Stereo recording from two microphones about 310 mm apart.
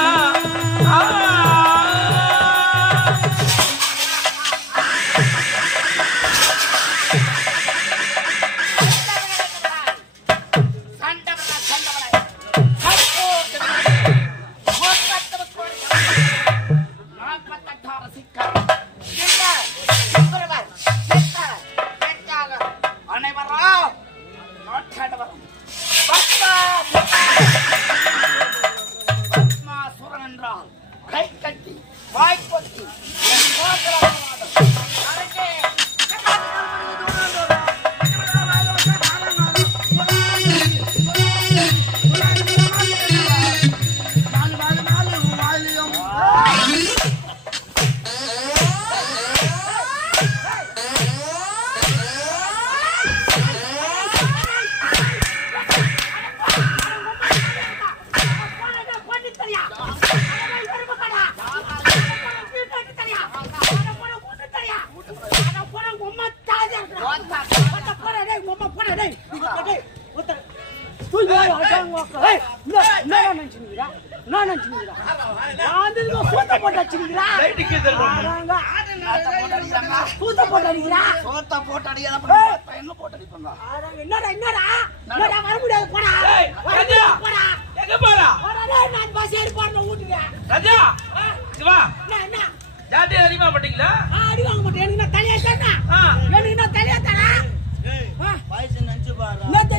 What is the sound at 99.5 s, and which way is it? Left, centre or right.
A man's voice, centre.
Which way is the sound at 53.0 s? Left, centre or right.
Centre.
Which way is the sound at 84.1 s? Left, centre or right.
Centre.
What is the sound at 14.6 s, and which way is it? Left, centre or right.
Snake, centre.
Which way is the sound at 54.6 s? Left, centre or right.
Centre.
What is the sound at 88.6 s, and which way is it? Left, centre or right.
Speech, centre.